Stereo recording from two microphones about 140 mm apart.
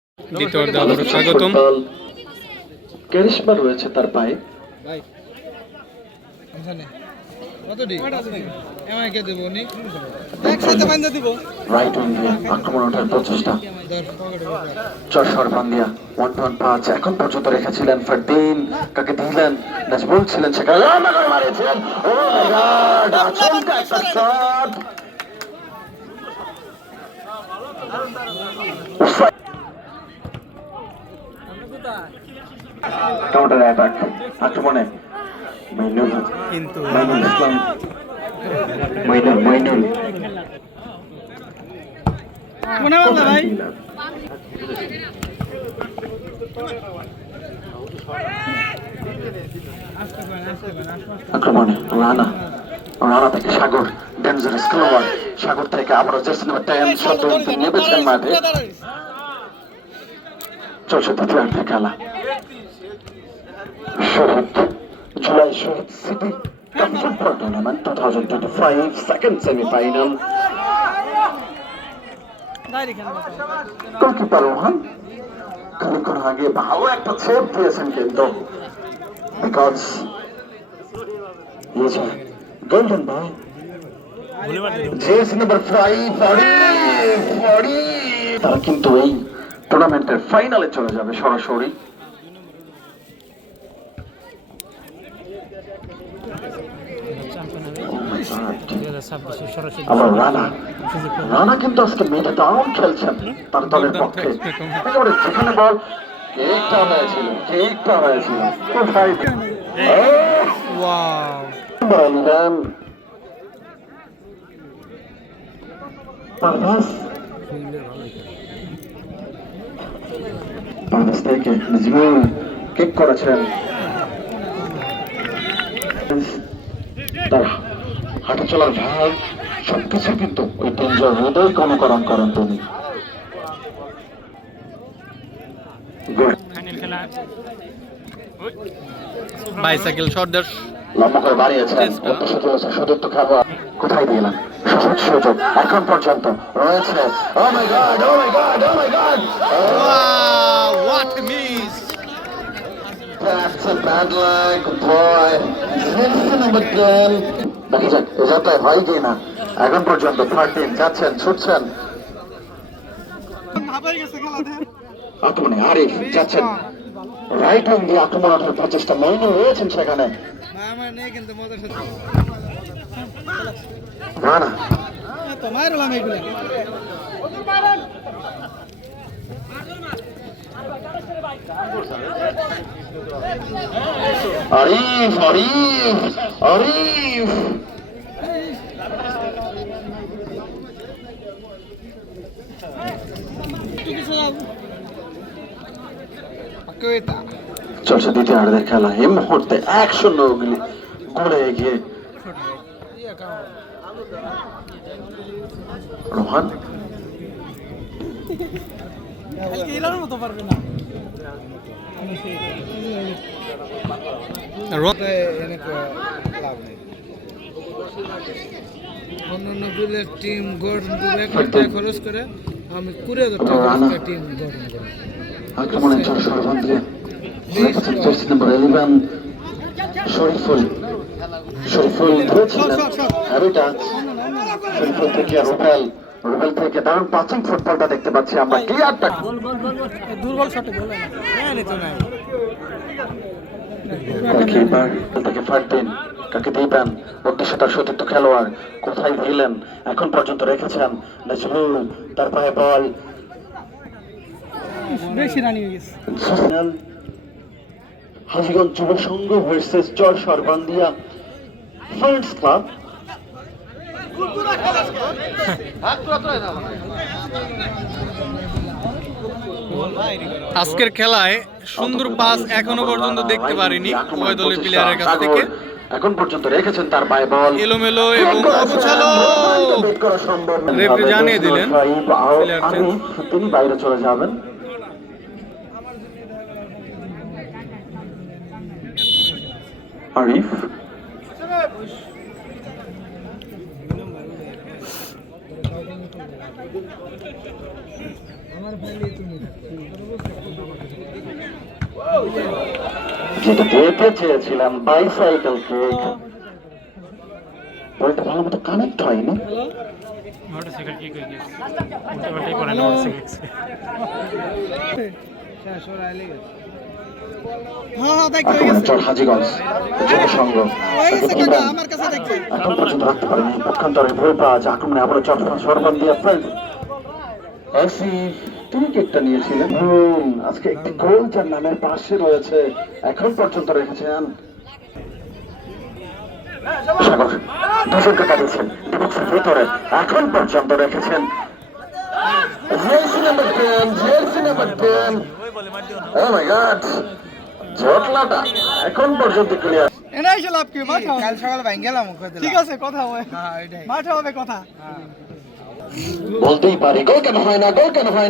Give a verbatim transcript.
দ্বিতীয়ার্ধে আবারও স্বাগতম। ক্যারিশমা রয়েছে তার পায়ে। রাইট উইঙ্গে আক্রমণ ওঠার প্রচেষ্টা, চশর বান্দিয়া ওয়ান পয়েন্ট পাঁচ এখন পর্যন্ত রেখেছিলেন ফারদিন, কাকে দিলেন নাজমুল ছিলেন সেখানে মারিয়েছিলেন। ও মাই গড, আচমকা একটা শট। কাউন্টার অ্যাটাক আক্রমণে মাইনুল কিন্তু মাইনুল ইসলাম মাইনুল মাইনুল মনে হলো ভাই আক্রমণে রানা রানা থেকে সাগর ডেঞ্জারাস খেলোয়াড়, সাগর থেকে আবারও জার্সি নাম্বার টেন শট নিয়েছেন মাঠে। চলছে দ্বিতীয়ার্ধের খেলা। শহীদ জুলাই শহীদ city cup football tournament two thousand twenty five second semifinal. Goalkeeper Rohan খানিকক্ষণ আগে ভালো একটা ছেদ দিয়েছেন, কিন্তু because golden boy JS number five তারা কিন্তু এই টুর্নামেন্টের ফাইনালে চলে যাবে সরাসরি। রানা কিন্তু আজকে মেয়েটা দারুণ খেলছেন তার দলের পক্ষে, একেবারে যেখানে বল কেকটা হয়েছিল কেকটা হয়েছিল থেকে নিজেও কেক করেছেন, তার হাঁটা চলার ভাগ সবকিছু কিন্তু ওই ডেঞ্জার রোডের অনুকরণ করেন তিনি। বাইসাইকেল শটদের লম্বা করে বাড়িয়েছেন, সতীর্থ খেলোয়াড় কোথায় দিলেন সহজ সুযোগ এখন পর্যন্ত রয়েছে। ও মাই god O my god O my god what a miss, that's a bad luck boy, number ten। দেখা যাক এ যাত্রায় হয় কি না। এখন পর্যন্ত থার্টিন যাচ্ছেন ছুটছেন আক্রমণে, আরিফ যাচ্ছেন রাইট উইং দিয়ে আক্রমণ ওঠার প্রচেষ্টা, মাইনুল রয়েছেন সেখানে। রানা আরিফ আরিফ আরিফ চলছে দ্বিতীয়ার্ধের খেলা। এই মুহূর্তে এক শূন্য গোলে এগিয়ে রোহান। অন্যান্য বিলের টিম গঠন করে এক টাকা খরচ করে আমি কুড়ি হাজার টাকা টিম গঠন করি। আক্রমণের জন্য সর্বান্তে jersey number eleven Shariful Shariful ধরেছিলেন হ্যাভি টাচ। শরীফুল থেকে রুবেল রুবেল থেকে দারুণ পাসিং ফুটবলটা দেখতে পাচ্ছি আমরা। ক্লিয়ার টাচ দুর্বল শটে গোল হ্যাঁ নিতে নাই কিপার থেকে ফারদিন কাকে দিবেন উদ্দেশ্যতার সতীর্থ খেলোয়াড় কোথায় দিলেন এখন পর্যন্ত রেখেছেন নজরুল। তার পায়ে বল বেশি রানি হয়ে গেছে। হাজীগঞ্জ যুব সংঘ ভার্সেস চর সরবান্দিয়া ফ্রেন্ডস ক্লাব। আজকের খেলায় সুন্দর পাস এখনো পর্যন্ত দেখতে পারিনি উভয় দলের প্লেয়ারের কাছ থেকে। এখন পর্যন্ত রেখেছেন তার পায়ে বল এলোমেলো এবং অগোছালো রেফারি জানিয়ে দিলেন তিনি বাইরে চলে যাবেন। আরিফ যেটা দেখতে চেয়েছিলাম বাইসাইকেল কেক বলটা ভালো মতো কানেক্ট হয়নি। মোটরসাইকেল কি কই গেছে ওটাই করে না মোটরসাইকেল শেষ হয়ে আইলে গেছে। হ্যাঁ হ্যাঁ দেখ হয়ে গেছে হাজীগঞ্জ যুব সংঘ আমার কাছে দেখছি এখন পর্যন্ত রাখতে পারেনি পক্ষান্তরে ভুল পাওয়া আক্রমণে আবার চট্টগ্রাম সরবান্দিয়া ফ্রেন্ড এসি তুমি কেকটা নিয়েছিলেন আজকে একটি গোল যার নামের পাশে রয়েছে এখন পর্যন্ত রেখেছেন সাগর দুজনকে কাটিয়েছেন ডিবক্সের ভিতরে এখন পর্যন্ত রেখেছেন jersey number ten jersey number ten ও মাই গড জটলাটা এখন পর্যন্ত ক্লিয়ার এনাই লাভ কি মাঠা কাল সকালে ভাঙ গেলাম ঠিক আছে কথা হয় হ্যাঁ এটাই মাঠা হবে কথা বলতেই পারি গোল কেন হয় না গোল কেন হয়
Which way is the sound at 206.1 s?
15° right (ahead or behind).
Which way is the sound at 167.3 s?
90° left.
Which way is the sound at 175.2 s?
80° left.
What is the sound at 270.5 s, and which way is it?
A man's voice, 10° left (ahead or behind).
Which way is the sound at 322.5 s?
30° left (ahead or behind).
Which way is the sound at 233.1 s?
40° left (ahead or behind).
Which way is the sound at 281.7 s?
40° left (ahead or behind).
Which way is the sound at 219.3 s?
40° left (ahead or behind).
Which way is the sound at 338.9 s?
5° left (ahead or behind).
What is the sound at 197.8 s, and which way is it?
Speech, 30° left (ahead or behind).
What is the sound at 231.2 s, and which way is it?
Music, 45° left (ahead or behind).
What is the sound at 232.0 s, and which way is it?
Speech, 30° left (ahead or behind).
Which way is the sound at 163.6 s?
45° left (ahead or behind).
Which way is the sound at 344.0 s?
30° right (ahead or behind).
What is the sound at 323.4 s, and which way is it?
Speech, 35° left (ahead or behind).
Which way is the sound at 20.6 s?
5° right (ahead or behind).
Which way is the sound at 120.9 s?
50° left (ahead or behind).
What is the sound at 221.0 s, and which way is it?
Speech, 90° left.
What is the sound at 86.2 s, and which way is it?
Speech, 90° left.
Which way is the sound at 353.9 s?
15° left (ahead or behind).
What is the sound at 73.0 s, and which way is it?
Speech, 25° right (ahead or behind).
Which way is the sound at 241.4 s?
55° left (ahead or behind).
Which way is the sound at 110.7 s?
15° left (ahead or behind).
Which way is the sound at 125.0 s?
25° left (ahead or behind).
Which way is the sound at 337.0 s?
30° left (ahead or behind).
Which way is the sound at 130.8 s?
25° left (ahead or behind).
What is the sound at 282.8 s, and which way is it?
A man's voice, 45° left (ahead or behind).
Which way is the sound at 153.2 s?
30° right (ahead or behind).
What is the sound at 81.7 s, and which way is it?
A man's voice, 35° left (ahead or behind).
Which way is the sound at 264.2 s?
75° left (ahead or behind).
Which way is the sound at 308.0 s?
50° left (ahead or behind).